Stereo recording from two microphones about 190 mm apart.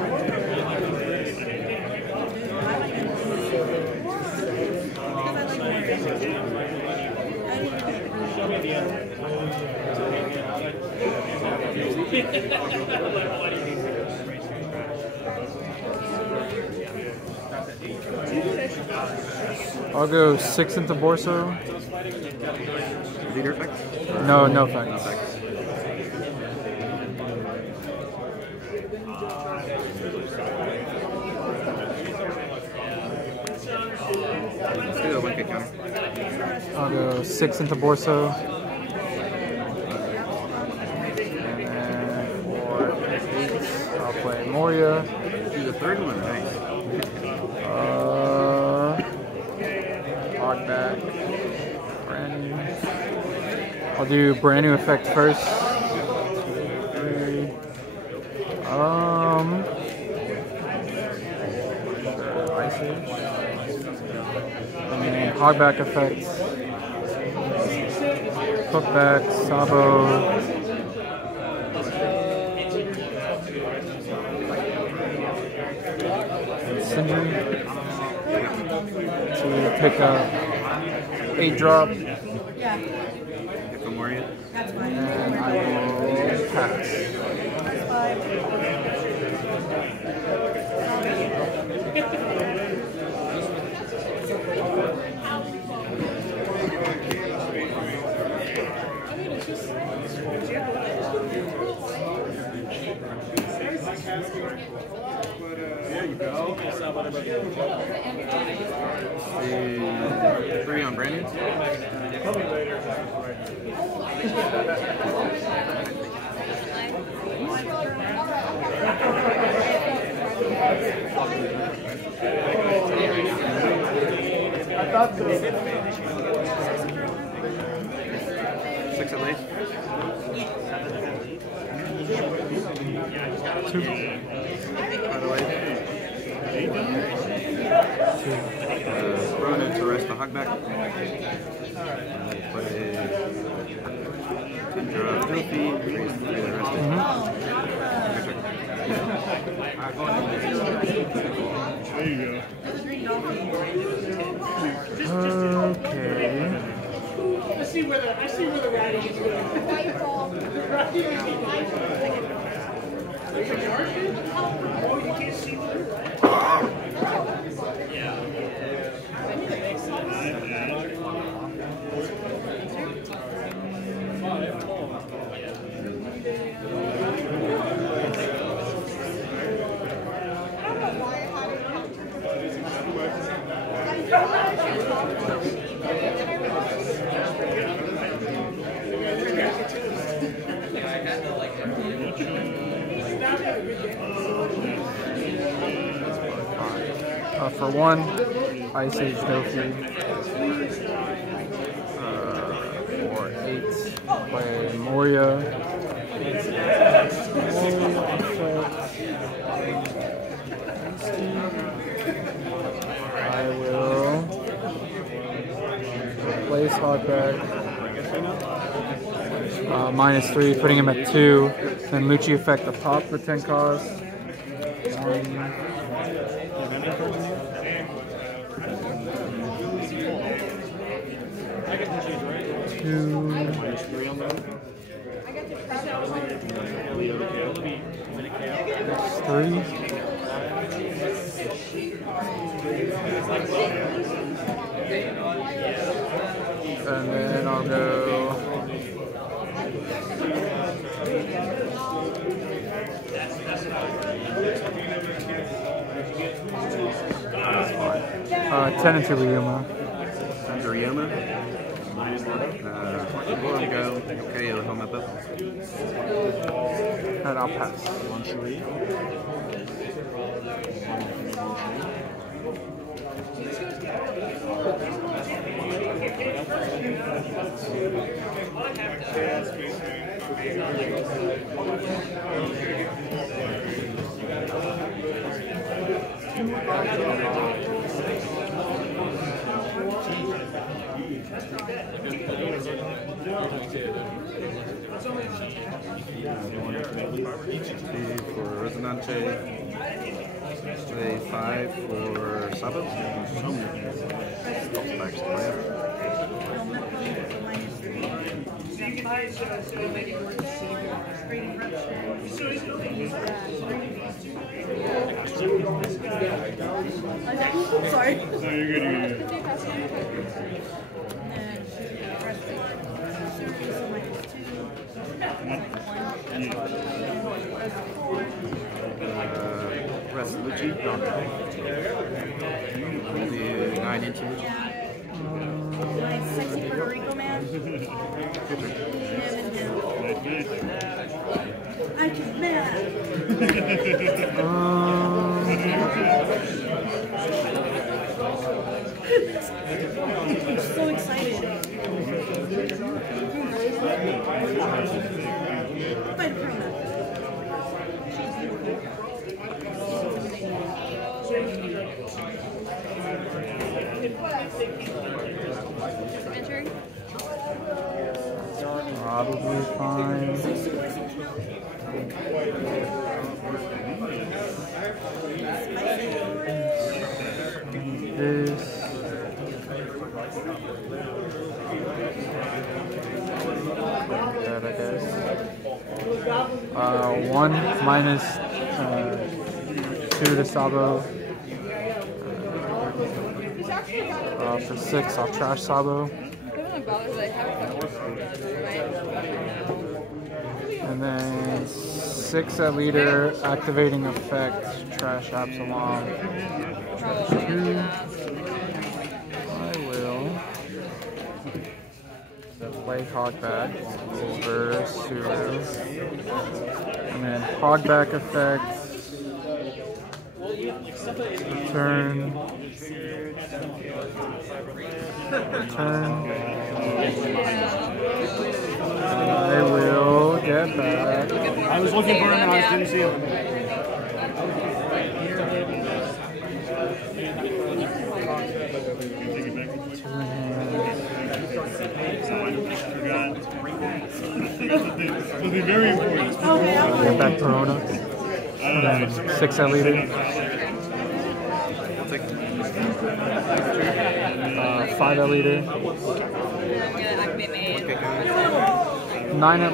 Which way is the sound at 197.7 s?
10° right (ahead or behind).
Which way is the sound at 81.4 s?
15° right (ahead or behind).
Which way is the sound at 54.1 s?
20° right (ahead or behind).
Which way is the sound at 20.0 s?
20° right (ahead or behind).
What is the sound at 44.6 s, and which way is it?
Speech, 15° right (ahead or behind).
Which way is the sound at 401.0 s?
20° right (ahead or behind).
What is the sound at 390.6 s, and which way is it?
Speech, 15° right (ahead or behind).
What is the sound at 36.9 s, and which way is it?
Speech, 15° right (ahead or behind).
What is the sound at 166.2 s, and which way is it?
Cough, 20° right (ahead or behind).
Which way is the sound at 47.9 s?
20° right (ahead or behind).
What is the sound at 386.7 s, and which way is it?
Speech, 15° right (ahead or behind).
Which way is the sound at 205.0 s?
25° right (ahead or behind).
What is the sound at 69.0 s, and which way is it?
Speech, 20° right (ahead or behind).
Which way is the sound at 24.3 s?
20° right (ahead or behind).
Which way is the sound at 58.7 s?
15° right (ahead or behind).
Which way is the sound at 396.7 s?
50° left (ahead or behind).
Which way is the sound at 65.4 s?
20° right (ahead or behind).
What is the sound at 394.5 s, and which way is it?
A man's voice, 20° right (ahead or behind).